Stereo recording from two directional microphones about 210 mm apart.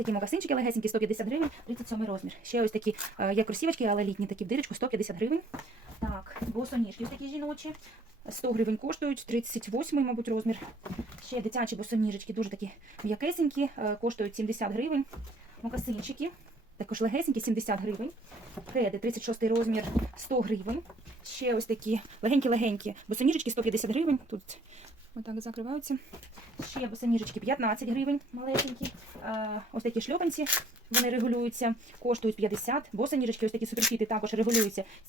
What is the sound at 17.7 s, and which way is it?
A woman's voice, 45° right (ahead or behind).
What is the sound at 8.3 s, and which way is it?
Speech, 40° right (ahead or behind).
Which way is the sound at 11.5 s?
40° right (ahead or behind).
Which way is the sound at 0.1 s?
40° right (ahead or behind).